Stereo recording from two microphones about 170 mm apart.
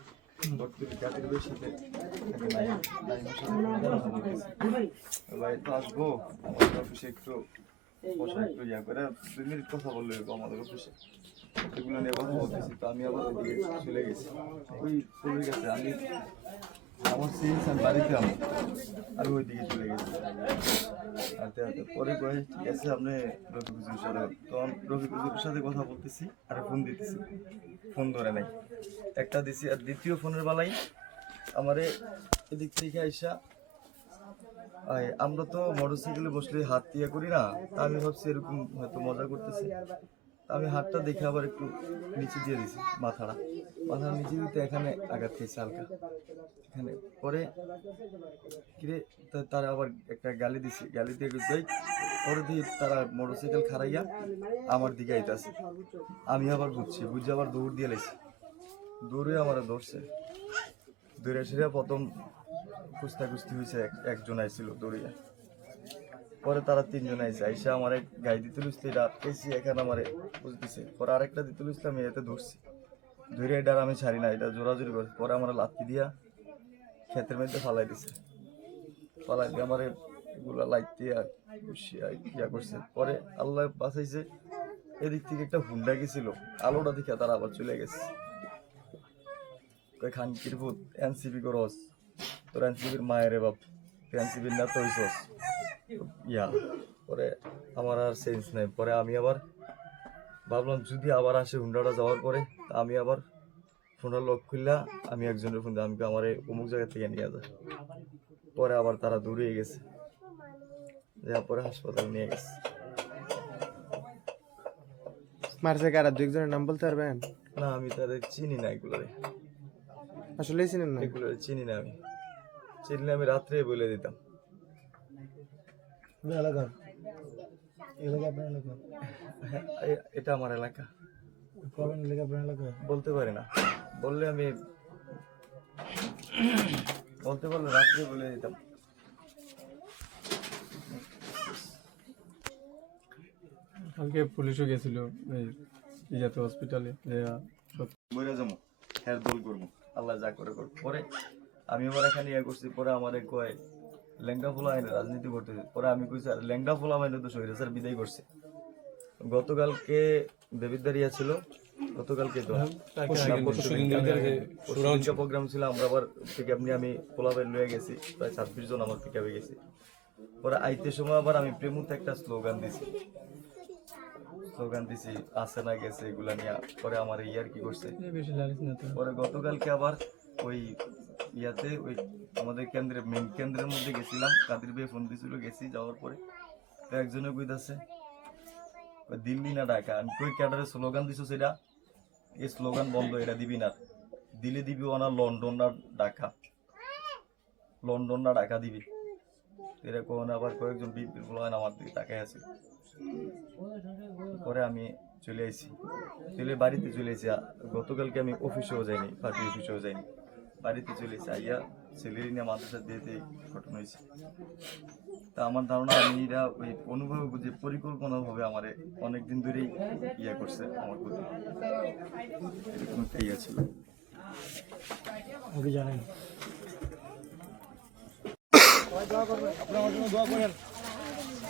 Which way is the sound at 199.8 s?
15° right (ahead or behind).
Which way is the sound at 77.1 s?
20° right (ahead or behind).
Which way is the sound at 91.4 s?
20° right (ahead or behind).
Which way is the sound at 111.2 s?
10° right (ahead or behind).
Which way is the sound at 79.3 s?
20° right (ahead or behind).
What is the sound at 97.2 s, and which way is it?
Speech, 10° right (ahead or behind).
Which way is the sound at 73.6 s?
20° right (ahead or behind).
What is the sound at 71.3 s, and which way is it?
A man's voice, 25° right (ahead or behind).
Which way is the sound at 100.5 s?
10° right (ahead or behind).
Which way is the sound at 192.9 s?
20° right (ahead or behind).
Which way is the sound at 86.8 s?
15° right (ahead or behind).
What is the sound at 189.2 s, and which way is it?
Speech, 20° right (ahead or behind).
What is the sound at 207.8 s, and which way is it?
Speech, 10° right (ahead or behind).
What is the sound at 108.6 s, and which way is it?
Speech, 15° right (ahead or behind).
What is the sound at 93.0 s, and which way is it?
Speech, 20° right (ahead or behind).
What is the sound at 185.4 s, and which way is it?
Speech, 15° right (ahead or behind).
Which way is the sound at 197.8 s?
15° right (ahead or behind).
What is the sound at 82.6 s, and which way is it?
A man's voice, 20° right (ahead or behind).